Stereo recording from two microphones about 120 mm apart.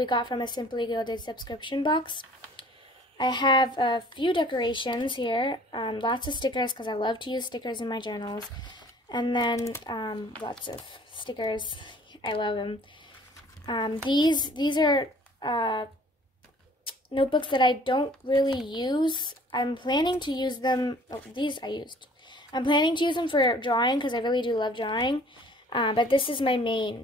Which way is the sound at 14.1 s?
35° left (ahead or behind).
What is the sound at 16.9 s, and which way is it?
A woman's voice, 45° left (ahead or behind).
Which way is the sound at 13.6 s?
40° left (ahead or behind).